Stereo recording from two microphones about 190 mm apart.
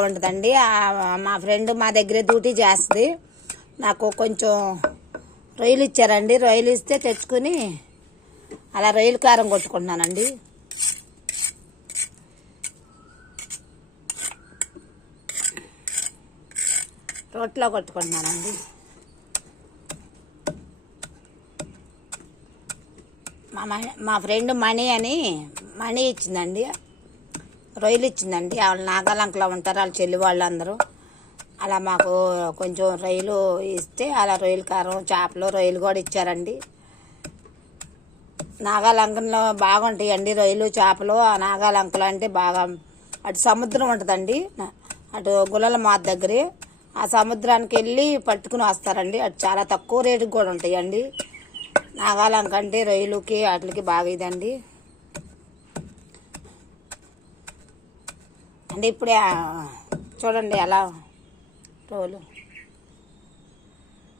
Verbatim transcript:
ఉంటుందండి. మా ఫ్రెండ్ మా దగ్గరే డ్యూటీ చేస్తుంది. నాకు కొంచెం రొయ్యలు ఇచ్చారండి. రొయ్యలు ఇస్తే తెచ్చుకుని అలా రొయ్యలు కారం కొట్టుకుంటున్నానండి. రోట్లో కొట్టుకుంటున్నానండి. మా మా ఫ్రెండ్ మణి అని మణి ఇచ్చిందండి, రొయ్యలు ఇచ్చిందండి. వాళ్ళు నాగాలంకలో ఉంటారు, వాళ్ళ చెల్లి వాళ్ళు అందరూ. అలా మాకు కొంచెం రొయ్యలు ఇస్తే అలా రొయ్యలు కారం, చేపలు, రొయ్యలు కూడా ఇచ్చారండి. నాగాలంకలో బాగుంటాయండి రొయ్యలు, చేపలు. ఆ నాగాలంకలో అంటే బాగా అటు సముద్రం ఉంటుందండి, అటు గుల్లల మాత దగ్గరే. ఆ సముద్రానికి వెళ్ళి పట్టుకుని వస్తారండి. అటు చాలా తక్కువ రేటుకి కూడా ఉంటాయండి. నాగాలంక అంటే రొయ్యలుకి వాటికి బాగా ఇదండి. అంటే ఇప్పుడే చూడండి ఎలా రోలు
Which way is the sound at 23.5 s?
10° right (ahead or behind).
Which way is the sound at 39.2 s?
10° right (ahead or behind).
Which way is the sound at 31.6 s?
5° right (ahead or behind).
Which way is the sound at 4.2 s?
55° right (ahead or behind).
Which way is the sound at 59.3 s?
25° right (ahead or behind).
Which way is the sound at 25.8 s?
10° right (ahead or behind).